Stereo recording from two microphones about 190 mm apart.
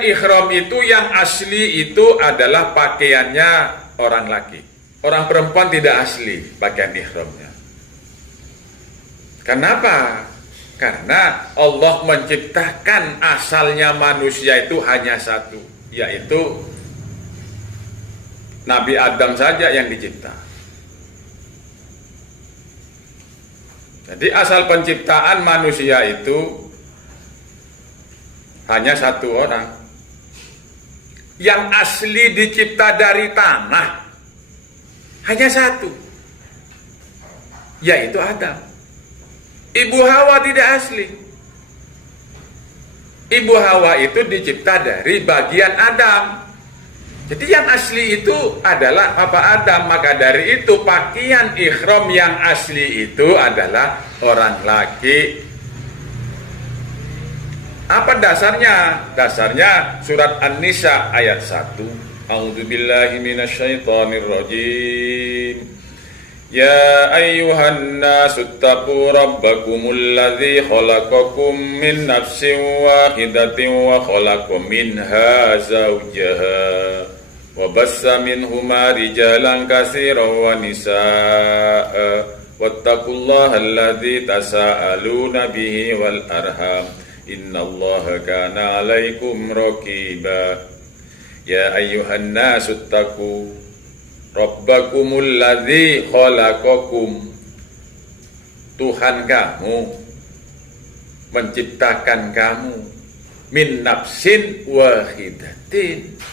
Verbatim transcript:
Ihram itu yang asli itu adalah pakaiannya orang laki. Orang perempuan tidak asli pakaian ihramnya. Kenapa? Karena Allah menciptakan asalnya manusia itu hanya satu, yaitu Nabi Adam saja yang dicipta. Jadi asal penciptaan manusia itu hanya satu orang. Yang asli dicipta dari tanah hanya satu, yaitu Adam. Ibu Hawa tidak asli. Ibu Hawa itu dicipta dari bagian Adam. Jadi yang asli itu adalah Papa Adam. Maka dari itu pakaian ihram yang asli itu adalah orang laki. Apa dasarnya? Dasarnya surat An-Nisa ayat satu. A'udzubillahi minasyaitonirrajim. Ya ayyuhan nasu taqu rabbakumul ladzi khalaqakum min nafsin wahidatin wa khalaqa minha zawjaha wa bassa minhuma rijalan katsiran wa nisaa wattaqullaha alladzi tasaaluna bihi wal arham innallaha kana 'alaikum raqiba. Ya ayyuhan nasu taqu rabbakumul ladzi khalaqakum. Tuhan kamu menciptakan kamu min nafsin wahidatin,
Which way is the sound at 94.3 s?
55° left (ahead or behind).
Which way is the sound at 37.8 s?
60° left (ahead or behind).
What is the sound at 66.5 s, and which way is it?
Mantra, 55° left (ahead or behind).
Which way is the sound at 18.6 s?
55° left (ahead or behind).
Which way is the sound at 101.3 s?
60° left (ahead or behind).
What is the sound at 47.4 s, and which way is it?
A man's voice, 60° left (ahead or behind).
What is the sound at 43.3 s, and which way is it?
A man's voice, 55° left (ahead or behind).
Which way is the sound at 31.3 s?
60° left (ahead or behind).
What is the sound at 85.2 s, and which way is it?
A man's voice, 60° left (ahead or behind).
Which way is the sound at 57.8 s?
60° left (ahead or behind).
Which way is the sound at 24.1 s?
60° left (ahead or behind).